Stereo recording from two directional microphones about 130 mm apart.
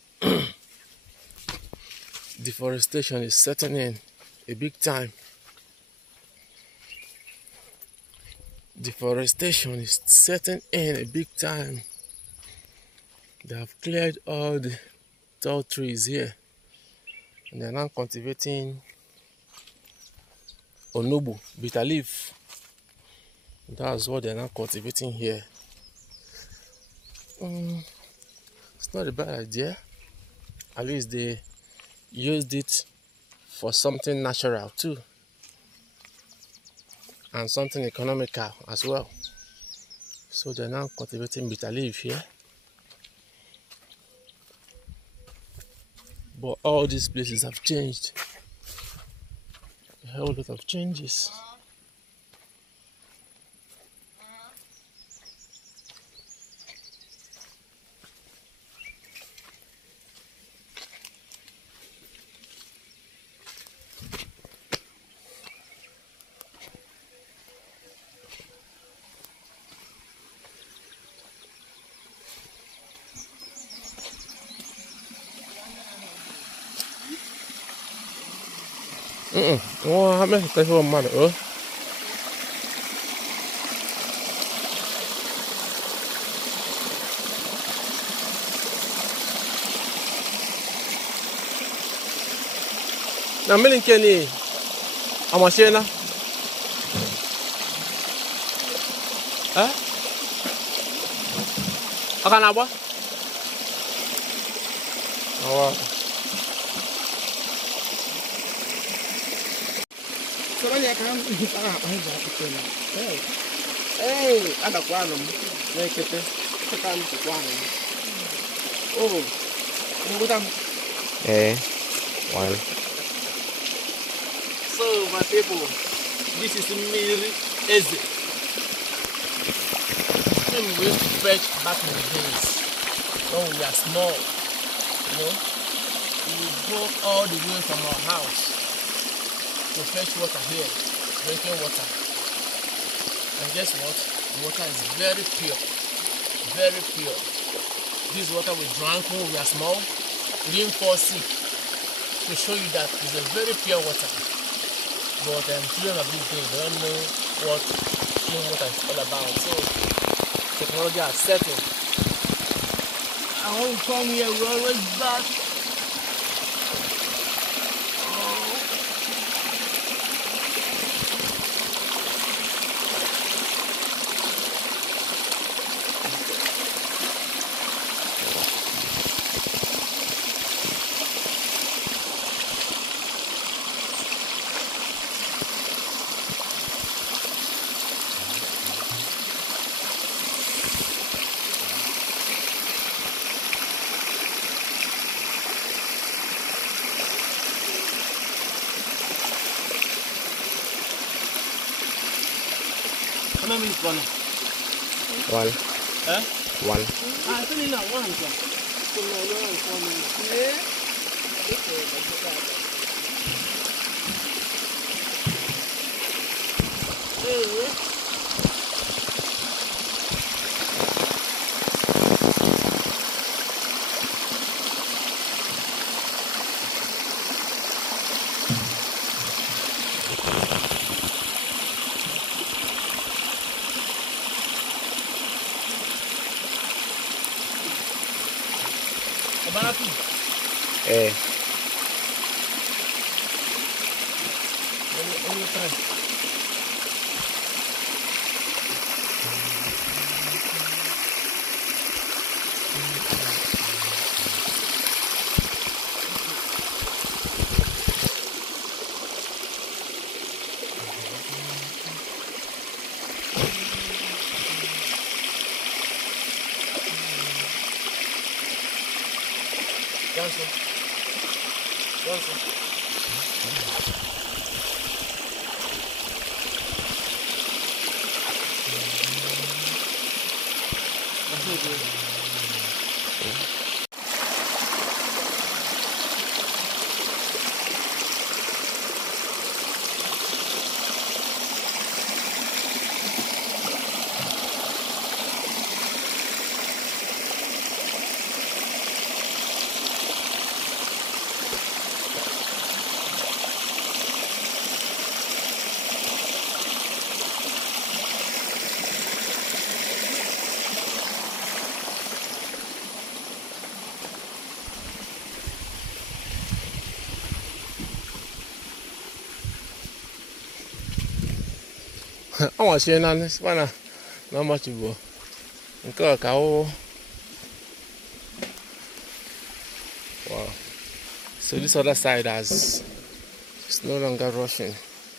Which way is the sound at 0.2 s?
20° right (ahead or behind).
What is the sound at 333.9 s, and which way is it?
Speech, 20° right (ahead or behind).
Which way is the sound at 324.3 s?
5° right (ahead or behind).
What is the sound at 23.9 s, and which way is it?
Speech, 10° right (ahead or behind).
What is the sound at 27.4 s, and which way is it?
Speech, 20° right (ahead or behind).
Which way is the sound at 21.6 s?
20° right (ahead or behind).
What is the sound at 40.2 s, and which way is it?
Speech, 20° right (ahead or behind).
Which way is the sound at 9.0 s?
35° right (ahead or behind).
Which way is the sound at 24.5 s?
10° left (ahead or behind).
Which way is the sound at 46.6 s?
35° right (ahead or behind).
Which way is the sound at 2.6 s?
30° right (ahead or behind).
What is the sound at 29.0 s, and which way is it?
Speech, 25° right (ahead or behind).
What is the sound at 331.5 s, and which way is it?
Speech, 10° right (ahead or behind).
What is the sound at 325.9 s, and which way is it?
Speech, 5° right (ahead or behind).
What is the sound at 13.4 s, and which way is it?
Speech, 20° right (ahead or behind).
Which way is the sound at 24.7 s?
20° right (ahead or behind).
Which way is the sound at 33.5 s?
Centre (ahead or behind).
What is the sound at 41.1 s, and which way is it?
Speech, 20° right (ahead or behind).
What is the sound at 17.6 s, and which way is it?
Speech, 20° right (ahead or behind).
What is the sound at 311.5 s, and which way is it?
Stream, 10° left (ahead or behind).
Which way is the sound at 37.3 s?
25° right (ahead or behind).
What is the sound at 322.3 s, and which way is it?
Speech, 20° right (ahead or behind).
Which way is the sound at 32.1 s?
20° right (ahead or behind).